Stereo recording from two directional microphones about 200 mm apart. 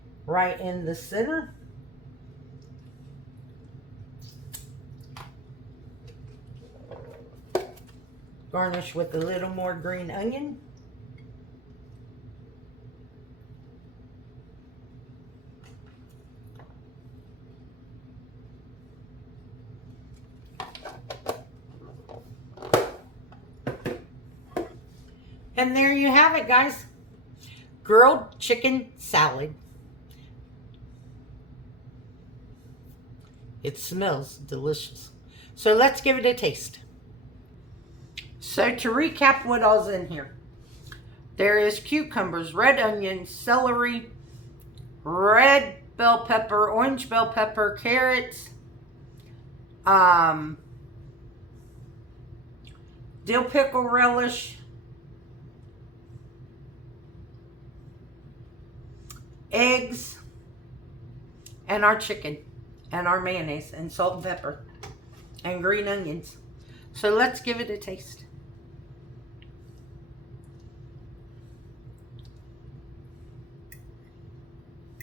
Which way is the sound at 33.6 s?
25° left (ahead or behind).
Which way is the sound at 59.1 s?
10° right (ahead or behind).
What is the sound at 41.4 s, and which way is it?
Speech, 5° right (ahead or behind).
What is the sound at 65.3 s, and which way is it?
Speech, 20° right (ahead or behind).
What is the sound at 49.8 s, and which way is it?
Speech, 10° right (ahead or behind).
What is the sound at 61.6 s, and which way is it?
A woman's voice, 5° right (ahead or behind).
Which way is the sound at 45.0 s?
10° right (ahead or behind).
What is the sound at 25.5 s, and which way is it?
A woman's voice, 35° left (ahead or behind).